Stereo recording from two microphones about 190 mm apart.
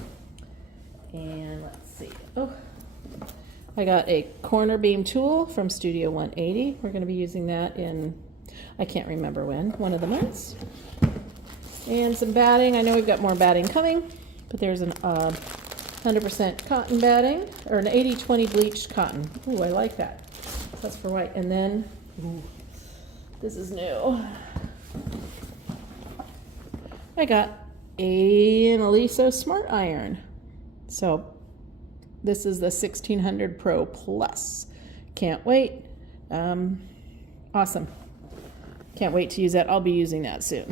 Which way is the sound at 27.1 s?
50° right (ahead or behind).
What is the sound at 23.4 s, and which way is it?
Speech, 35° right (ahead or behind).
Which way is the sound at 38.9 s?
45° right (ahead or behind).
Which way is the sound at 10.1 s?
10° right (ahead or behind).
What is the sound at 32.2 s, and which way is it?
A woman's voice, 45° right (ahead or behind).